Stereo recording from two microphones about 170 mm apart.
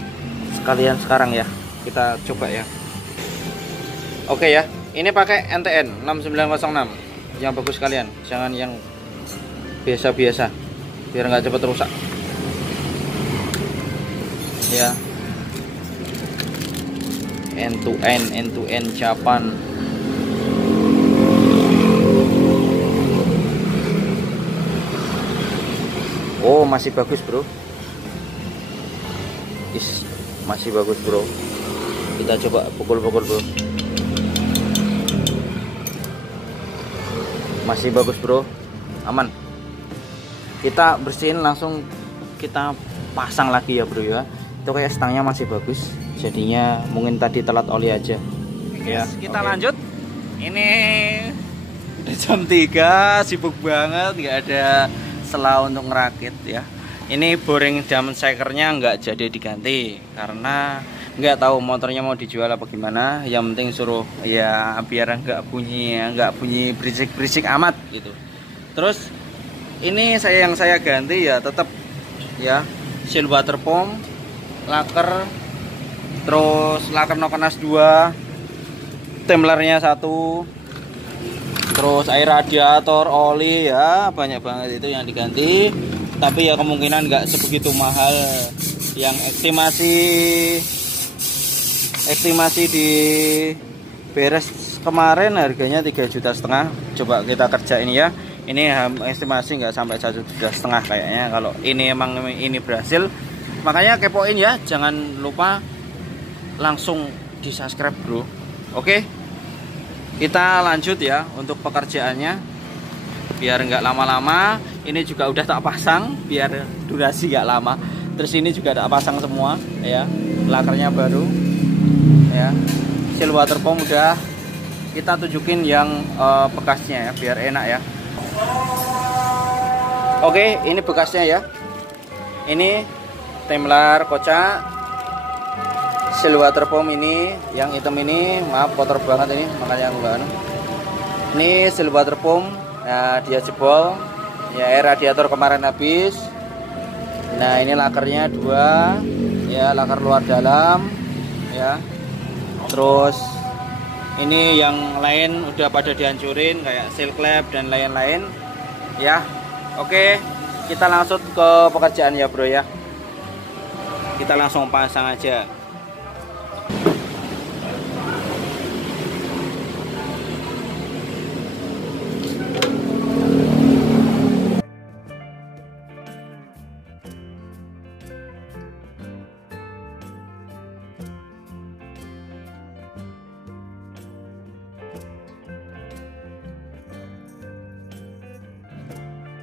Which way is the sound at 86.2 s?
40° right (ahead or behind).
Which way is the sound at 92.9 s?
10° right (ahead or behind).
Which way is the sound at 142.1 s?
15° right (ahead or behind).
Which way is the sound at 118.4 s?
30° right (ahead or behind).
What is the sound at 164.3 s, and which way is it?
Speech, 55° left (ahead or behind).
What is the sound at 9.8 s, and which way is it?
Speech, 5° right (ahead or behind).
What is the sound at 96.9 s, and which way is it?
Speech, 25° right (ahead or behind).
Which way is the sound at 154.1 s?
25° right (ahead or behind).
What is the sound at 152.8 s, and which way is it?
Speech, 15° right (ahead or behind).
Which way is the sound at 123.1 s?
20° right (ahead or behind).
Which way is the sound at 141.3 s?
20° right (ahead or behind).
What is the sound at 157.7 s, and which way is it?
Speech, 25° right (ahead or behind).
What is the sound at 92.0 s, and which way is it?
Speech, 5° left (ahead or behind).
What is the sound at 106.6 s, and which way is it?
A man's voice, 30° right (ahead or behind).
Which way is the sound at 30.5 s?
10° right (ahead or behind).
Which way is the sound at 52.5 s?
15° right (ahead or behind).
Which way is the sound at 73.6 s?
15° right (ahead or behind).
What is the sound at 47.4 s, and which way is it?
Speech, 25° left (ahead or behind).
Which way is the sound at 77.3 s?
10° right (ahead or behind).